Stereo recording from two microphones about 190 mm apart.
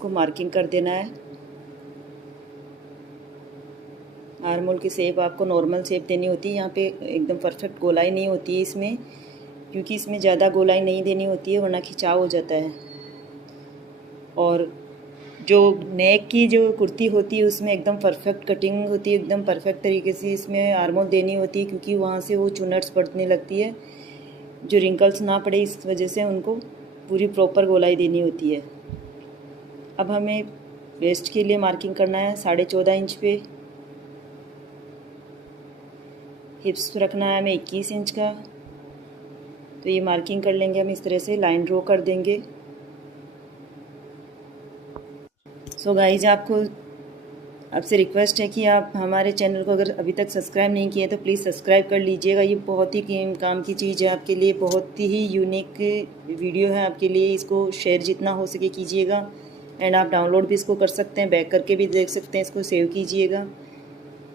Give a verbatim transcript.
को मार्किंग कर देना है। आर्म होल की शेप आपको नॉर्मल शेप देनी होती है। यहाँ पे एकदम परफेक्ट गोलाई नहीं होती है इसमें, क्योंकि इसमें ज़्यादा गोलाई नहीं देनी होती है वरना खिंचाव हो जाता है। और जो नेक की जो कुर्ती होती है उसमें एकदम परफेक्ट कटिंग होती है, एकदम परफेक्ट तरीके से इसमें आर्म होल देनी होती है, क्योंकि वहाँ से वो चुनट्स पड़ने लगती है, जो रिंकल्स ना पड़े इस वजह से उनको पूरी प्रॉपर गोलाई देनी होती है। अब हमें वेस्ट के लिए मार्किंग करना है साढ़े चौदह इंच पे। हिप्स रखना है हमें इक्कीस इंच का। तो ये मार्किंग कर लेंगे हम, इस तरह से लाइन ड्रॉ कर देंगे। सो गाइज, आपको आपसे रिक्वेस्ट है कि आप हमारे चैनल को अगर अभी तक सब्सक्राइब नहीं किए तो प्लीज़ सब्सक्राइब कर लीजिएगा। ये बहुत ही काम की चीज़ है आपके लिए, बहुत ही यूनिक वीडियो है आपके लिए। इसको शेयर जितना हो सके कीजिएगा एंड आप डाउनलोड भी इसको कर सकते हैं, बैक करके भी देख सकते हैं, इसको सेव कीजिएगा।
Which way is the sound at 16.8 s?
20° right (ahead or behind).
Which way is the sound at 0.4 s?
30° right (ahead or behind).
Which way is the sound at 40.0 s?
25° right (ahead or behind).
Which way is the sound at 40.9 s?
40° right (ahead or behind).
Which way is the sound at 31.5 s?
25° right (ahead or behind).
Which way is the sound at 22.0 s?
35° right (ahead or behind).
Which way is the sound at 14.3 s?
25° right (ahead or behind).